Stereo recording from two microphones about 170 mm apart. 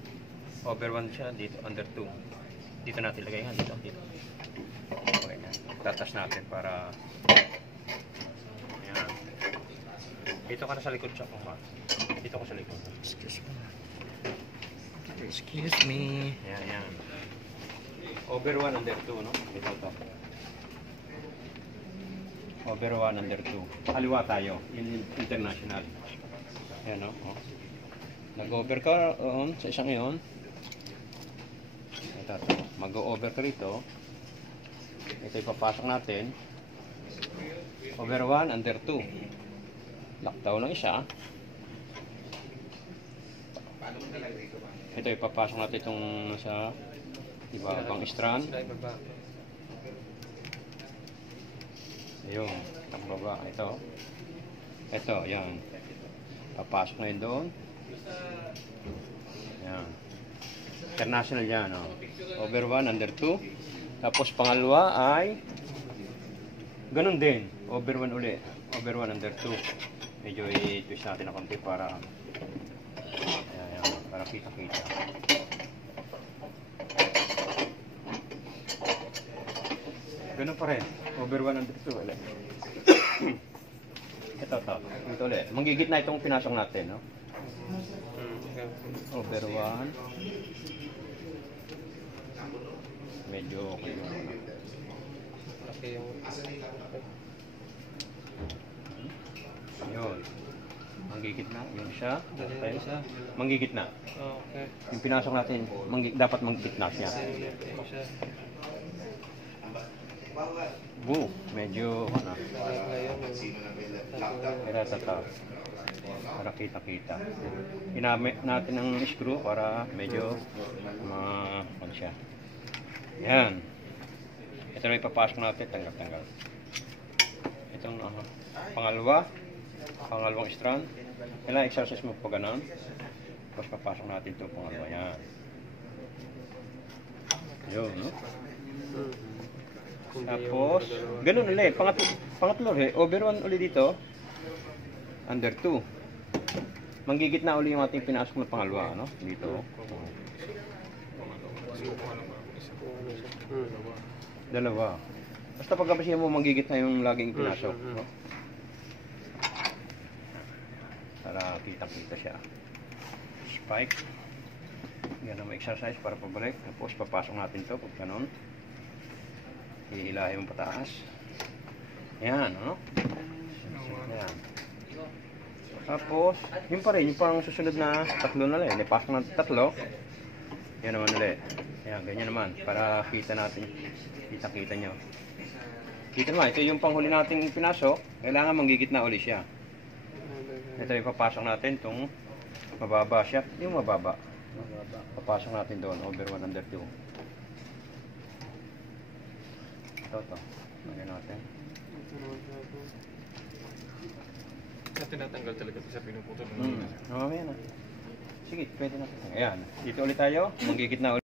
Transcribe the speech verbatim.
Over one siya, dito under two. Dito natin lagay nga, dito, dito. Okay na. Tatas natin para ayan. Dito ka na sa likod siya kung ma. Dito ko sa likod. Excuse me. Excuse me. Ayan, ayan. Over one, under two, no? Dito to. Over one, under two. Kaliwa tayo. International. Ayan, no? Oh. Nag-over ka on, sa isang iyon. Ito, ito. Mag-over ka rito. Ito ipapasok natin. Over one, under two. Lockdown ng isa. Ito ipapasok natin itong sa ibabang strand. Ayun, ang baba. Ito. Ito, yan. Papasok na yun doon. Yan. International yan, oh. Over one, under two. Tapos pangalawa ay ganun din. Over one uli. Over one, under two. Medyo i-twist natin na konti para ayan, ayan, para kita-kita. Ganun pa rin. Over one, under two. Ulit. Ito, ito. Ito ulit. Manggigit na itong pinasok natin, no? Over one. Medyo okay yung ano. Okay yung yun. Manggigit na. Yun siya. Okay. Manggigit na. Okay. Yung pinasok natin, manggig dapat manggigit na siya. Boo. Medyo ano. Kaya tata. Para kita-kita. Ginamit natin ng screw para medyo ma-ano siya. Yan. Ito na ipapasok natin. Tanggal-tanggal. Itong uh, pangalawa. Pangalawang strand. Kailangan exercise mo pa ganun. Tapos papasok natin ito pangalawa. Yan. Yun, no? Tapos, ganun ulit. Pangatlo, pangatlo ulit. Over one ulit dito. Under two. Manggigit na ulit yung ating pinasok na pangalawa, no? Dito. Dalawa. Basta pagkabasihan mo, manggigit na yung laging pinasok, no? Para kita-kita siya. Spike. Yan na ma-exercise para pabalik. Tapos papasok natin ito pag ganun. Ihilahin mo pataas. Yan, ano? Yan. Tapos, yun pa rin, yung parang susunod na tatlo na lang. Ipasok natin tatlo. Yan naman ulit. Yan, ganyan naman. Para kita natin. Kita-kita nyo. Kita naman, ito yung panghuli natin pinasok. Kailangan manggigit na ulit siya. Ito yung papasok natin itong mababa siya. Yung mababa. Papasok natin doon. Over one, under two. Ito, ito. Lagyan natin. Tinatanggal talaga ito sa pinuputol. Hmm. Mamaya na. Sige, pwede na. Ayan. Dito ulit tayo. Manggigit na ulit.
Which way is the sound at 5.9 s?
10° right (ahead or behind).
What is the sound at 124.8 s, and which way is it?
Speech, 35° left (ahead or behind).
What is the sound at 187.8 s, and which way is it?
Speech, 30° left (ahead or behind).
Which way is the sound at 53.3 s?
25° left (ahead or behind).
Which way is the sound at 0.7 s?
Centre (ahead or behind).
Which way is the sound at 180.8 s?
15° left (ahead or behind).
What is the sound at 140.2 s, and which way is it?
Speech, 35° left (ahead or behind).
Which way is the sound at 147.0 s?
15° left (ahead or behind).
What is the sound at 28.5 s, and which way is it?
Speech, 50° left (ahead or behind).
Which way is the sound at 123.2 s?
25° left (ahead or behind).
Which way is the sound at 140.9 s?
40° left (ahead or behind).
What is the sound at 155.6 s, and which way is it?
A man's voice, 15° left (ahead or behind).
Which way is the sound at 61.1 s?
10° left (ahead or behind).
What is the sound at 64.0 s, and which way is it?
Speech, 25° left (ahead or behind).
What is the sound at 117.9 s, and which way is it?
Speech, 15° left (ahead or behind).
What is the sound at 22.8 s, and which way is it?
Speech, 40° right (ahead or behind).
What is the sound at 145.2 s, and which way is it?
A man's voice, 25° left (ahead or behind).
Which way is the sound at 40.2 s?
40° left (ahead or behind).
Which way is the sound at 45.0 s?
35° left (ahead or behind).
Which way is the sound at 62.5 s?
35° left (ahead or behind).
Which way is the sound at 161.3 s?
20° left (ahead or behind).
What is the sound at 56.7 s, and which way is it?
Speech, 30° left (ahead or behind).